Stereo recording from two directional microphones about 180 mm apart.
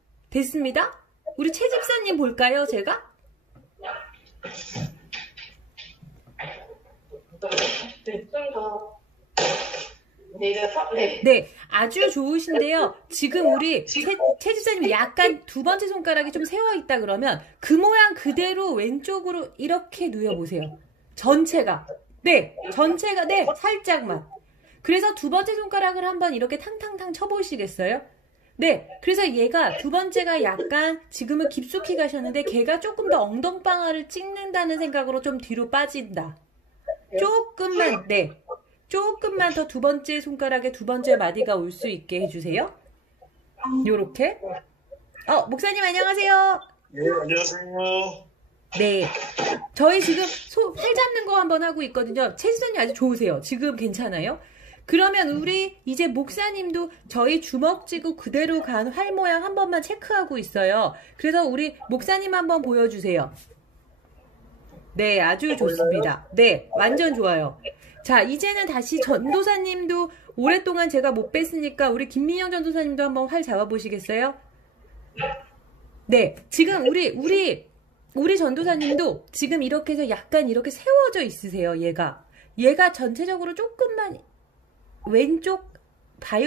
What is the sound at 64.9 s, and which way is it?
A woman's voice, 50° right (ahead or behind).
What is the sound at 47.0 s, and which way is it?
Speech, 35° right (ahead or behind).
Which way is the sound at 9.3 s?
5° left (ahead or behind).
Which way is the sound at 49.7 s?
50° right (ahead or behind).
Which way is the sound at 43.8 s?
50° right (ahead or behind).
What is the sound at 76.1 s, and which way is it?
A woman's voice, 50° right (ahead or behind).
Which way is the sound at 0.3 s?
45° right (ahead or behind).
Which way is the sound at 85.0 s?
50° right (ahead or behind).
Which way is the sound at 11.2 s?
45° right (ahead or behind).